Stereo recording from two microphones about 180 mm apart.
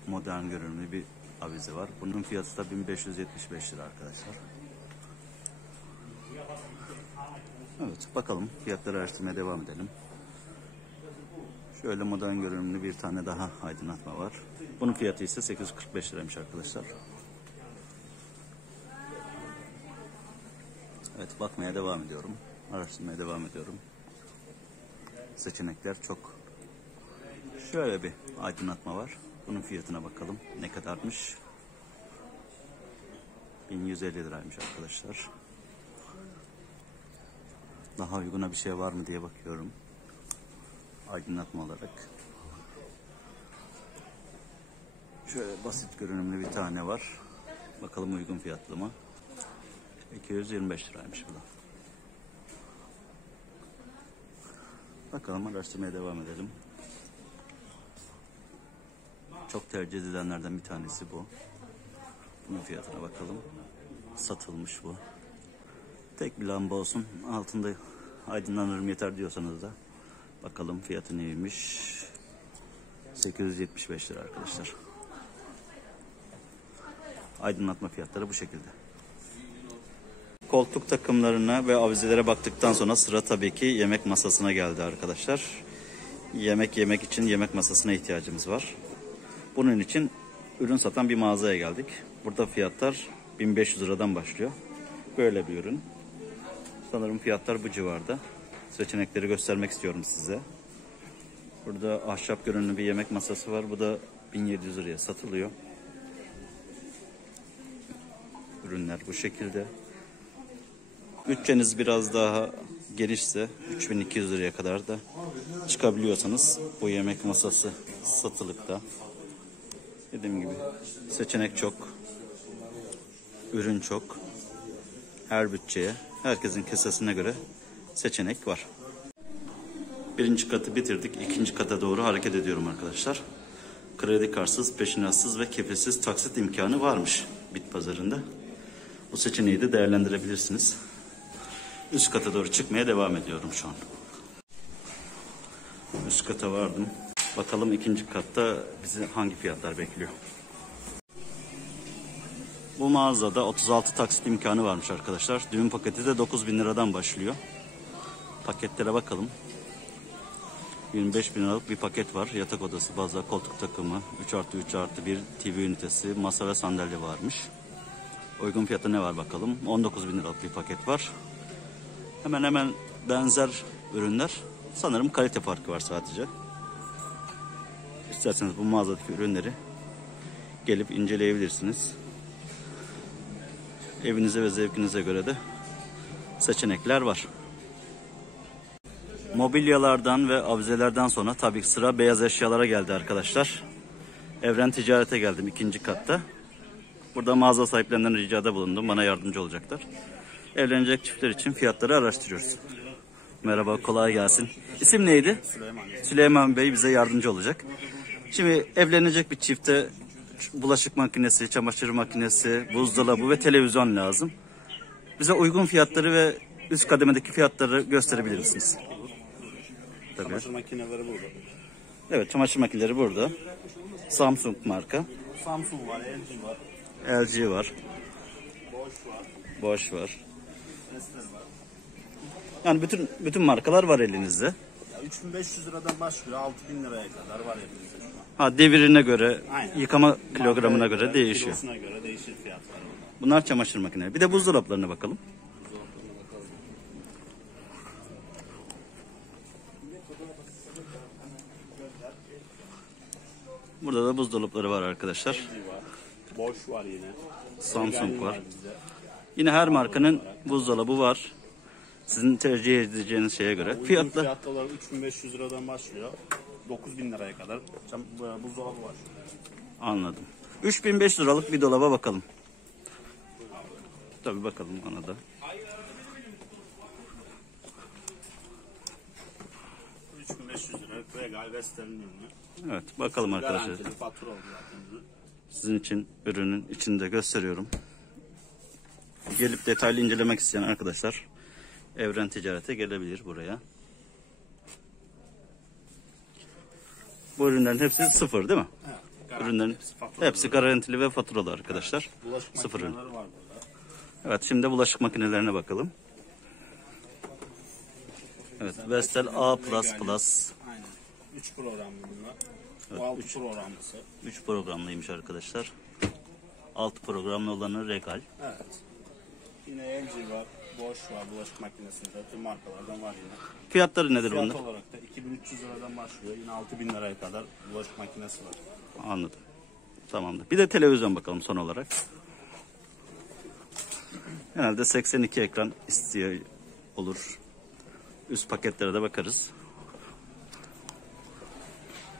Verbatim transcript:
modern görünümlü bir avize var. Bunun fiyatı da bin beş yüz yetmiş beş lira arkadaşlar. Evet, bakalım fiyatları araştırmaya devam edelim. Şöyle modern görünümlü bir tane daha aydınlatma var. Bunun fiyatı ise sekiz yüz kırk beş liraymış arkadaşlar. Evet, bakmaya devam ediyorum. Araştırmaya devam ediyorum. Seçenekler çok. Şöyle bir aydınlatma var. Bunun fiyatına bakalım. Ne kadarmış? bin yüz elli liraymış arkadaşlar. Daha uyguna bir şey var mı diye bakıyorum. Aydınlatma olarak. Şöyle basit görünümlü bir tane var. Bakalım uygun fiyatlı mı? iki yüz yirmi beş liraymış bu da. Bakalım, araştırmaya devam edelim. Çok tercih edilenlerden bir tanesi bu. Bunun fiyatına bakalım. Satılmış bu. Tek bir lamba olsun, altında aydınlanırım yeter diyorsanız da bakalım fiyatı neymiş. sekiz yüz yetmiş beş lira arkadaşlar. Aydınlatma fiyatları bu şekilde. Koltuk takımlarına ve avizelere baktıktan sonra sıra tabii ki yemek masasına geldi arkadaşlar. Yemek yemek için yemek masasına ihtiyacımız var. Bunun için ürün satan bir mağazaya geldik. Burada fiyatlar bin beş yüz liradan başlıyor. Böyle bir ürün. Sanırım fiyatlar bu civarda. Seçenekleri göstermek istiyorum size. Burada ahşap görünümlü bir yemek masası var. Bu da bin yedi yüz liraya satılıyor. Ürünler bu şekilde. Bütçeniz biraz daha genişse üç bin iki yüz liraya kadar da çıkabiliyorsanız bu yemek masası satılıkta. Dediğim gibi seçenek çok, ürün çok. Her bütçeye, herkesin kesesine göre seçenek var. Birinci katı bitirdik. İkinci kata doğru hareket ediyorum arkadaşlar. Kredi kartsız, peşinatsız ve kefilsiz taksit imkanı varmış bit pazarında. Bu seçeneği de değerlendirebilirsiniz. Üst kata doğru çıkmaya devam ediyorum şu an. Üst kata vardım. Bakalım ikinci katta bizi hangi fiyatlar bekliyor. Bu mağazada otuz altı taksit imkanı varmış arkadaşlar. Düğün paketi de dokuz bin liradan başlıyor. Paketlere bakalım. yirmi beş bin liralık bir paket var. Yatak odası, baza, koltuk takımı, üç artı üç artı bir T V ünitesi, masa ve sandalye varmış. Uygun fiyatı ne var bakalım. on dokuz bin liralık bir paket var. Hemen hemen benzer ürünler. Sanırım kalite farkı var sadece. İsterseniz bu mağazadaki ürünleri gelip inceleyebilirsiniz. Evinize ve zevkinize göre de seçenekler var. Mobilyalardan ve avizelerden sonra tabii ki sıra beyaz eşyalara geldi arkadaşlar. Evren Ticaret'e geldim, ikinci katta. Burada mağaza sahiplerinden ricada bulundum. Bana yardımcı olacaklar. Evlenecek çiftler için fiyatları araştırıyoruz. Merhaba, kolay gelsin. İsim neydi? Süleyman. Süleyman Bey bize yardımcı olacak. Şimdi evlenecek bir çifte bulaşık makinesi, çamaşır makinesi, buzdolabı ve televizyon lazım. Bize uygun fiyatları ve üst kademedeki fiyatları gösterebilir misiniz? Tabii. Çamaşır makineleri burada. Evet, çamaşır makineleri burada. Samsung marka. Samsung var, L G var. L G var. Bosch var. Bosch var. Nestle var. Yani bütün bütün markalar var elinizde. Ya üç bin beş yüz liradan başlıyor, altı bin liraya kadar var elinizde şu an. Ha, devirine göre, aynen, yıkama kilogramına göre, göre değişiyor. Kilosuna göre değişir fiyatlar. Bunlar çamaşır makineleri. Bir de buzdolaplarına bakalım. Buzdolaplarına bakalım. Burada da buzdolapları var arkadaşlar. Bosch var yine. Samsung var. Yine her markanın buzdolabı var. Sizin tercih edeceğiniz şeye göre. Fiyatlar fiyatlı olarak üç bin beş yüz liradan başlıyor. dokuz bin liraya kadar buzdolabı var. Anladım. üç bin beş yüz liralık bir dolaba bakalım. Tabii bakalım ona da. üç bin beş yüz lira Regal Western ürünü. Evet, bakalım arkadaşlar. Sizin için ürünün içini de gösteriyorum. Gelip detaylı incelemek isteyen arkadaşlar Evren Ticaret'e gelebilir buraya. Bu ürünlerin hepsi sıfır değil mi? Evet, ürünlerin hepsi, hepsi garantili ve faturalı arkadaşlar. Evet, bulaşık sıfır ürün. Var burada. Evet, şimdi bulaşık makinelerine bakalım. Evet, Vestel A Plus Plus. Aynen. üç programlı bunlar. Evet, altı üç, programlısı. üç programlıymış arkadaşlar. altı programlı olanı Regal. Evet. Yine L G var, Bosch var, bulaşık makinesinde tüm markalardan var yine. Fiyatları nedir bunlar? Fiyat olarak da iki bin üç yüz liradan başlıyor. Yine altı bin liraya kadar bulaşık makinesi var. Anladım. Tamamdır. Bir de televizyon bakalım son olarak. Genelde seksen iki ekran istiyor olur. Üst paketlere de bakarız.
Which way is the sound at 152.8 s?
5° right (ahead or behind).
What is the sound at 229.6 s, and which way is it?
A man's voice, 5° right (ahead or behind).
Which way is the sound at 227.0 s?
15° right (ahead or behind).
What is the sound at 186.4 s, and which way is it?
Speech, 5° right (ahead or behind).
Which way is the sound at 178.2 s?
10° right (ahead or behind).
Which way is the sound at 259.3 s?
5° right (ahead or behind).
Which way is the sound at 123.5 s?
Centre (ahead or behind).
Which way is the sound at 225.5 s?
15° left (ahead or behind).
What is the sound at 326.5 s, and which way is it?
Speech, 10° right (ahead or behind).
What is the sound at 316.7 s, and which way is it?
Speech, centre (ahead or behind).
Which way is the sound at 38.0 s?
20° right (ahead or behind).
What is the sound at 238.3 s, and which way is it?
A man's voice, 5° right (ahead or behind).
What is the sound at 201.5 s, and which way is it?
A man's voice, 15° right (ahead or behind).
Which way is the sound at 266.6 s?
5° right (ahead or behind).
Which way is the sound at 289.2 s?
15° right (ahead or behind).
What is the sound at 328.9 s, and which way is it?
A man's voice, centre (ahead or behind).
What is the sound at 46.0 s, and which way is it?
Speech, 20° right (ahead or behind).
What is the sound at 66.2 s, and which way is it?
Speech, 15° right (ahead or behind).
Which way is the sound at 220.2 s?
Centre (ahead or behind).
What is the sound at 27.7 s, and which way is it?
Speech, 15° right (ahead or behind).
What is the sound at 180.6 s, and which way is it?
Speech, centre (ahead or behind).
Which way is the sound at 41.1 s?
25° right (ahead or behind).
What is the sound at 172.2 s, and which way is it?
A man's voice, 5° right (ahead or behind).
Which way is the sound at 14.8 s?
5° right (ahead or behind).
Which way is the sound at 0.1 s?
15° right (ahead or behind).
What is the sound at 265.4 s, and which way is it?
Speech, 40° left (ahead or behind).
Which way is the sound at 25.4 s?
20° right (ahead or behind).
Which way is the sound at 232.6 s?
Centre (ahead or behind).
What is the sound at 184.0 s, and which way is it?
Speech, centre (ahead or behind).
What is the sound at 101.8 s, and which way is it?
Speech, 10° right (ahead or behind).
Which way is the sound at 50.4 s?
15° right (ahead or behind).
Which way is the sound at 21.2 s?
20° right (ahead or behind).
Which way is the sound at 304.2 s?
10° right (ahead or behind).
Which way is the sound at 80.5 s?
10° right (ahead or behind).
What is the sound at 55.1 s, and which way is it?
Speech, 20° right (ahead or behind).